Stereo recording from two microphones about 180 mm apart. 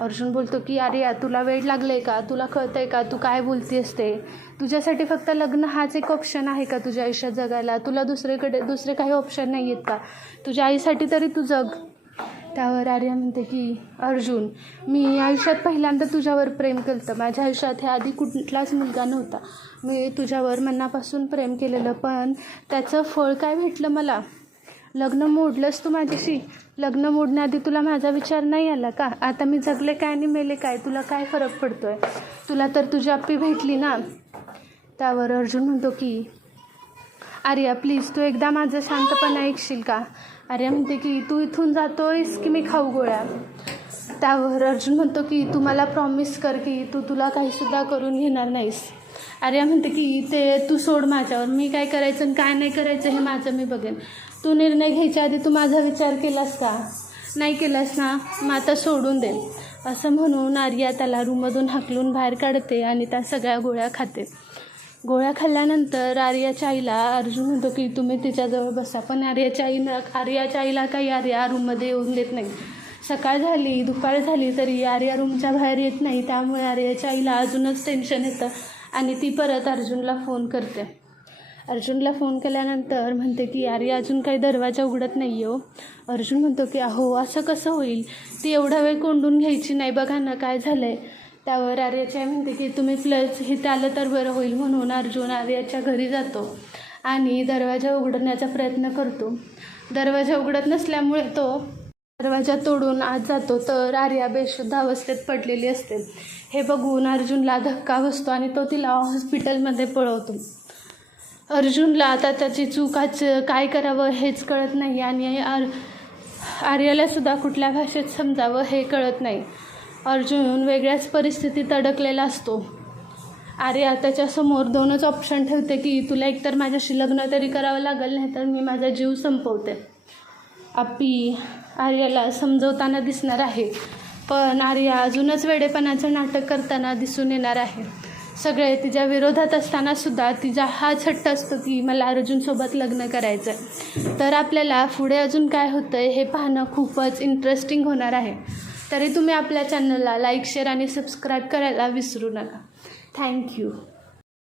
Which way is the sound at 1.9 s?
25° right (ahead or behind).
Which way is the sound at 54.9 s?
25° left (ahead or behind).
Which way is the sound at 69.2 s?
60° left (ahead or behind).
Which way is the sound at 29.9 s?
Centre (ahead or behind).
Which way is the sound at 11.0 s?
15° left (ahead or behind).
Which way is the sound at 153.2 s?
15° right (ahead or behind).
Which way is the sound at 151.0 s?
15° right (ahead or behind).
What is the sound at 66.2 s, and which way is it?
A woman's voice, 5° right (ahead or behind).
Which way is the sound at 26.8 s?
15° left (ahead or behind).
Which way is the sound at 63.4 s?
Centre (ahead or behind).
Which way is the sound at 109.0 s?
15° left (ahead or behind).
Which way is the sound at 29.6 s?
10° left (ahead or behind).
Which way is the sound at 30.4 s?
10° left (ahead or behind).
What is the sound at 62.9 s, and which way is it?
A woman's voice, 10° left (ahead or behind).